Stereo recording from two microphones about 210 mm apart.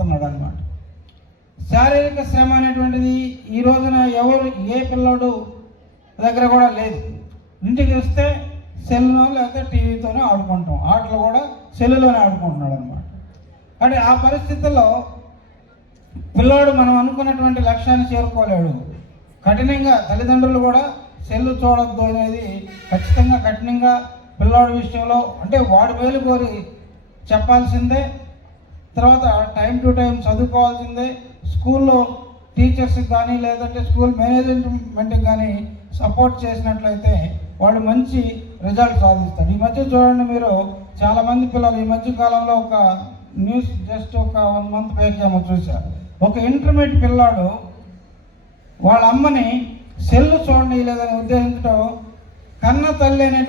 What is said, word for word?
అన్నమాట. శారీరక శ్రమ అనేటువంటిది ఈ రోజున ఎవరు ఏ పిల్లడు దగ్గర కూడా లేదు. ఇంటికి వస్తే సెల్లో లేకపోతే టీవీతోనే ఆడుకుంటాం, ఆటలు కూడా సెల్లులోనే ఆడుకుంటున్నాడు అనమాట. అంటే ఆ పరిస్థితుల్లో పిల్లాడు మనం అనుకున్నటువంటి లక్ష్యాన్ని చేరుకోలేడు. కఠినంగా తల్లిదండ్రులు కూడా సెల్లు చూడొద్దు అనేది ఖచ్చితంగా కఠినంగా పిల్లాడి విషయంలో అంటే వాడు మేలు కోరి చెప్పాల్సిందే. తర్వాత టైం టు టైం చదువుకోవాల్సిందే. స్కూల్లో టీచర్స్కి కానీ లేదంటే స్కూల్ మేనేజ్మెంట్కి కానీ సపోర్ట్ చేసినట్లయితే వాళ్ళు మంచి రిజల్ట్ సాధిస్తారు. ఈ మధ్య చూడండి మీరు చాలామంది పిల్లలు ఈ మధ్య కాలంలో ఒక న్యూస్ జస్ట్ ఒక వన్ మంత్ బ్యాక్ ఏమో చూశారు. ఒక ఇంటర్మీడియట్ పిల్లాడు వాళ్ళ అమ్మని సెల్ చూడండి లేదని ఉద్దేశించడం కన్న తల్లి అనే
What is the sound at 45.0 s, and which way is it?
Speech, 50° left (ahead or behind).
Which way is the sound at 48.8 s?
55° left (ahead or behind).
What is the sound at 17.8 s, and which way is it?
A man's voice, 55° left (ahead or behind).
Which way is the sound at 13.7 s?
55° left (ahead or behind).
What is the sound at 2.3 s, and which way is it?
Speech, 50° left (ahead or behind).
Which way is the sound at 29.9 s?
55° left (ahead or behind).